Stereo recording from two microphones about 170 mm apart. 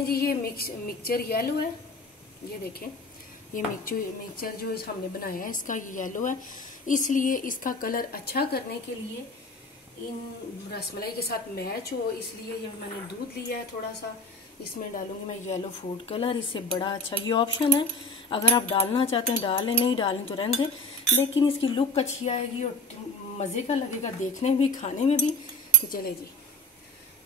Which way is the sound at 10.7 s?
65° left (ahead or behind).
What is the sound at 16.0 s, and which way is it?
Speech, 35° left (ahead or behind).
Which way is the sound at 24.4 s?
45° left (ahead or behind).